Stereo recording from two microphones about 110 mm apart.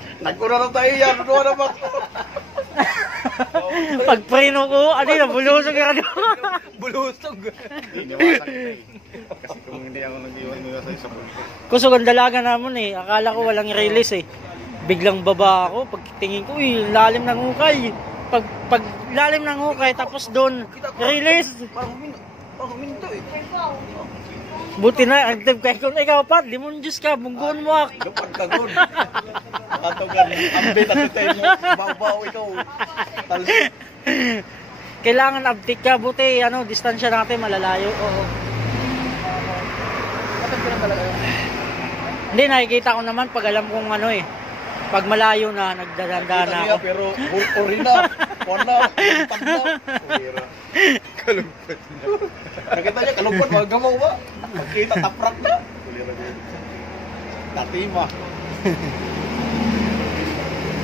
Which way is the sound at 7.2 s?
5° right (ahead or behind).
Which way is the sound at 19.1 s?
10° right (ahead or behind).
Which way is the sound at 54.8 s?
30° left (ahead or behind).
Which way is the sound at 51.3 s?
10° left (ahead or behind).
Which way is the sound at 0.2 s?
Centre (ahead or behind).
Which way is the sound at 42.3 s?
10° left (ahead or behind).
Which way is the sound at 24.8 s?
10° left (ahead or behind).